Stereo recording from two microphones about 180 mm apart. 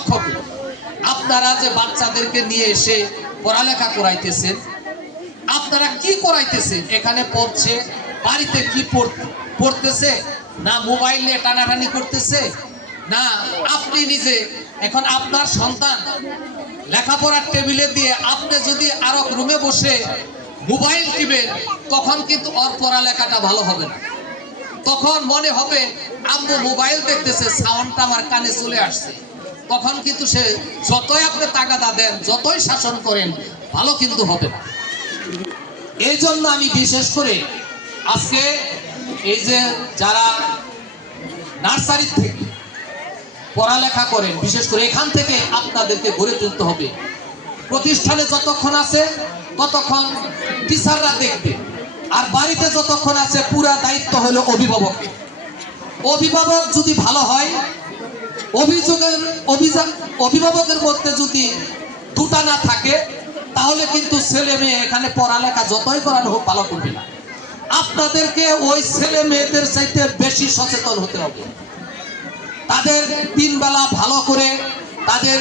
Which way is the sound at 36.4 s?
20° left (ahead or behind).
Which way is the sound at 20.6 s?
50° left (ahead or behind).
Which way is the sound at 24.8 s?
55° left (ahead or behind).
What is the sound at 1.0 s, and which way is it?
A man's voice, 50° left (ahead or behind).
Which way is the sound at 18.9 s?
45° left (ahead or behind).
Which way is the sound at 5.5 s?
50° left (ahead or behind).